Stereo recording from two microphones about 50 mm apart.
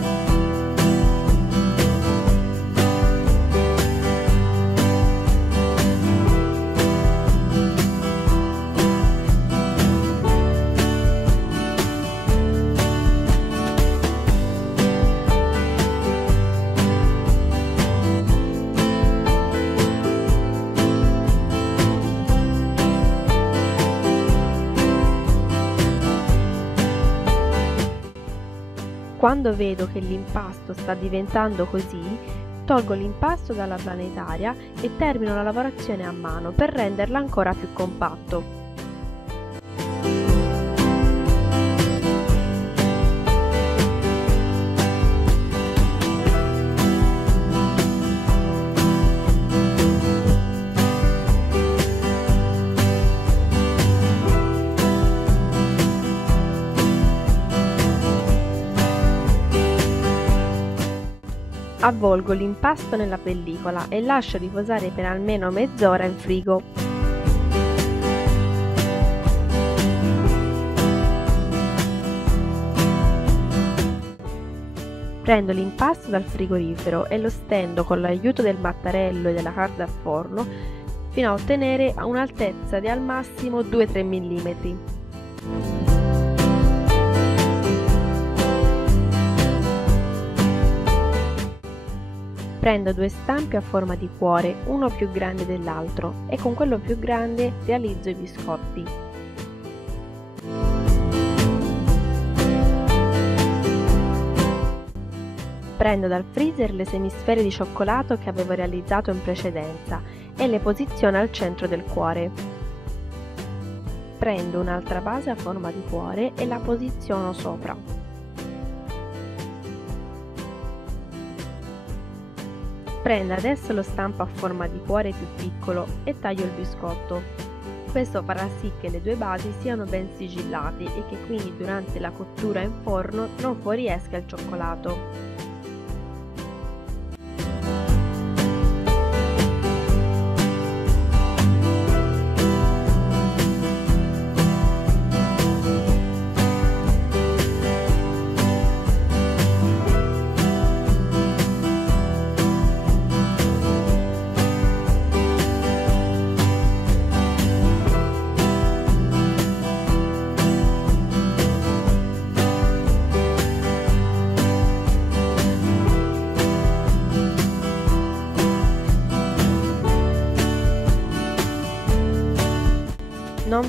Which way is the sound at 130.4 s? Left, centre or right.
Centre.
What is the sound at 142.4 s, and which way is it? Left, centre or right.
Music, right.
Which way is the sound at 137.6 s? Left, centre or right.
Centre.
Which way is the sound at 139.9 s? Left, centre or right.
Centre.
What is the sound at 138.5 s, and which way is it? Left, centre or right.
Music, right.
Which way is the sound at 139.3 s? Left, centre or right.
Centre.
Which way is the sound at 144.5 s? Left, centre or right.
Right.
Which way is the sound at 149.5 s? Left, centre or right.
Right.